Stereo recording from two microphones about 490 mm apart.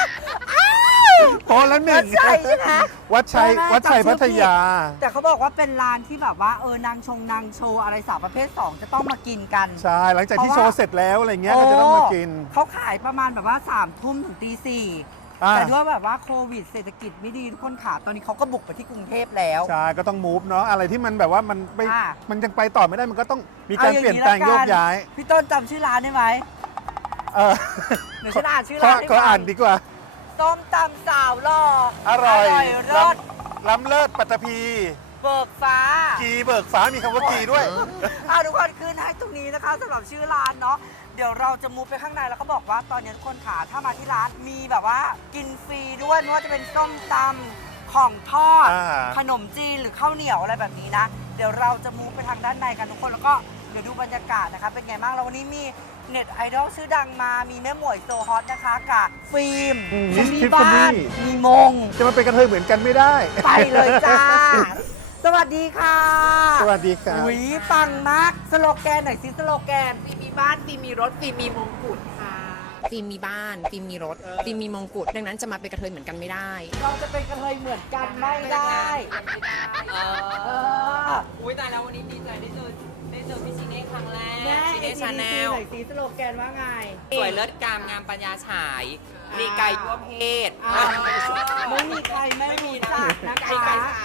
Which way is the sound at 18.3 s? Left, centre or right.
Left.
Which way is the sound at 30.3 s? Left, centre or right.
Left.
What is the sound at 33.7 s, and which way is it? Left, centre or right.
Speech, right.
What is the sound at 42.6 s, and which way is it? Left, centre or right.
Speech, left.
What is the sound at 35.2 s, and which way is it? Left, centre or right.
Speech, left.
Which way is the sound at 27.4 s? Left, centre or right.
Right.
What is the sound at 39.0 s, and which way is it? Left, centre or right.
Speech, left.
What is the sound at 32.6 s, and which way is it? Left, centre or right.
Speech, left.